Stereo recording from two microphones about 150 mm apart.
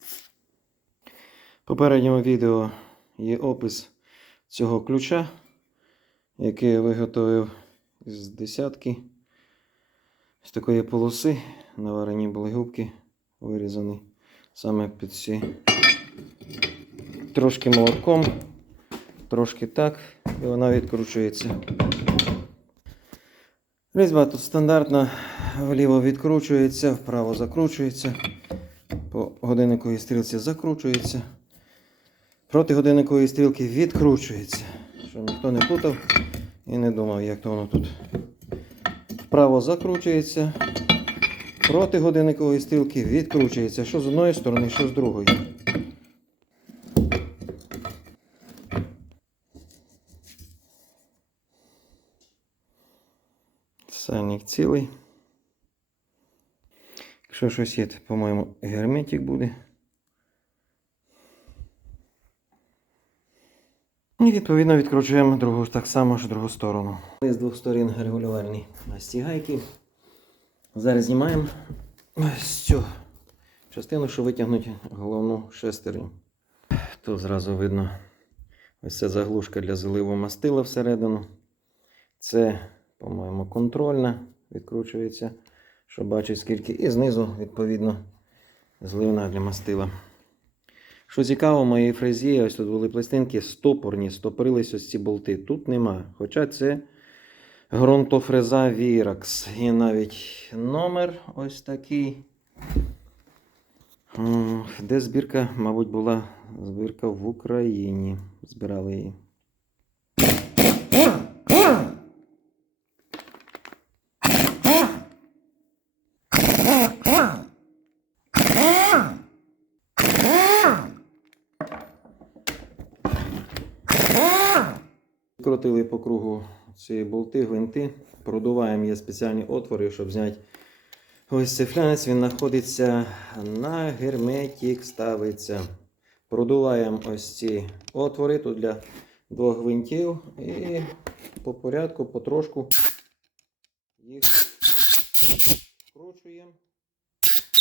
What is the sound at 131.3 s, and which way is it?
Speech, 5° left (ahead or behind).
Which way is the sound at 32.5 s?
Centre (ahead or behind).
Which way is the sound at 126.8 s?
5° left (ahead or behind).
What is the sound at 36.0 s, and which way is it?
Cutlery, 20° left (ahead or behind).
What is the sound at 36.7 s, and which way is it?
Speech, centre (ahead or behind).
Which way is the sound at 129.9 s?
25° left (ahead or behind).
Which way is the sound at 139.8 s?
25° left (ahead or behind).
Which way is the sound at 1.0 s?
5° left (ahead or behind).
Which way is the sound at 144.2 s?
20° left (ahead or behind).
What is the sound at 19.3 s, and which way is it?
Speech, 10° left (ahead or behind).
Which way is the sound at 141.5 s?
Centre (ahead or behind).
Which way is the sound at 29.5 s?
5° left (ahead or behind).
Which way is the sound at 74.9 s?
20° left (ahead or behind).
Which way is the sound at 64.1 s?
15° left (ahead or behind).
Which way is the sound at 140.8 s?
55° right (ahead or behind).